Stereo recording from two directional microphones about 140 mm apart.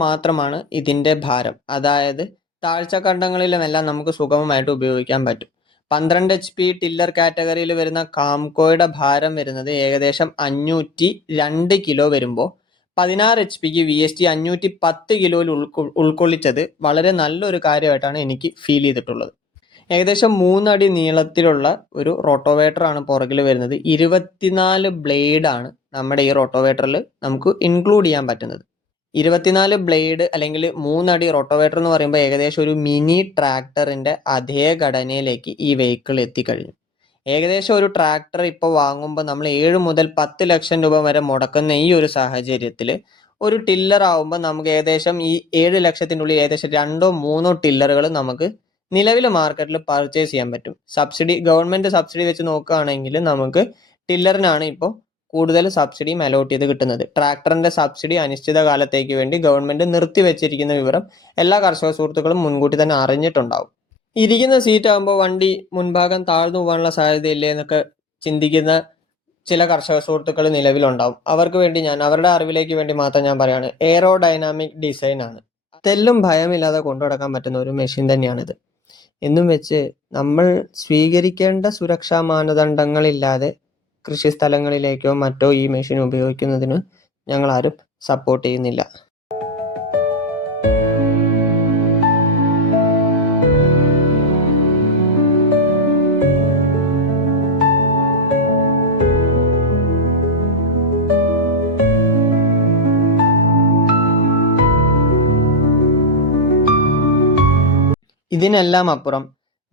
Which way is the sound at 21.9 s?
35° left (ahead or behind).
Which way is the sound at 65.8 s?
40° left (ahead or behind).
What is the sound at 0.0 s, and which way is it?
Speech, 35° left (ahead or behind).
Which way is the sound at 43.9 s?
30° left (ahead or behind).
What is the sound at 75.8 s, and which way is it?
Speech, 25° left (ahead or behind).